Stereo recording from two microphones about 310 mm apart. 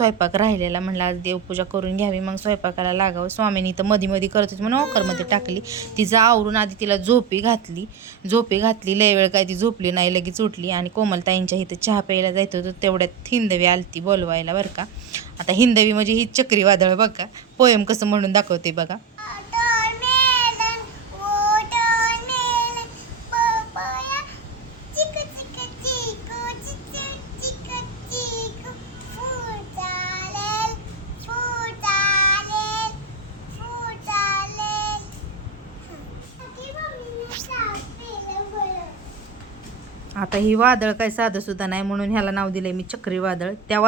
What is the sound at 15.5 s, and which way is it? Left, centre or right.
Speech, centre.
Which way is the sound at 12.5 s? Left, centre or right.
Centre.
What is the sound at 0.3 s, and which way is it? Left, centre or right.
Speech, centre.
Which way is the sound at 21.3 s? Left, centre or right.
Left.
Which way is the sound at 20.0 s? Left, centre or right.
Centre.